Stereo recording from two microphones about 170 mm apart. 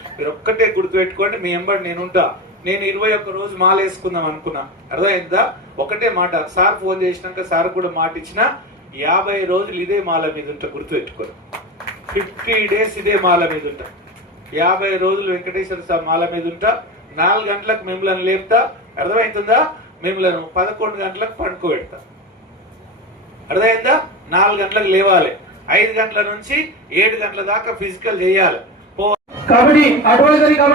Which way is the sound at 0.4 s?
65° right (ahead or behind).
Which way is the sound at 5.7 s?
55° right (ahead or behind).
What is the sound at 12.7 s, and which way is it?
A man's voice, 55° right (ahead or behind).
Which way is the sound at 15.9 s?
55° right (ahead or behind).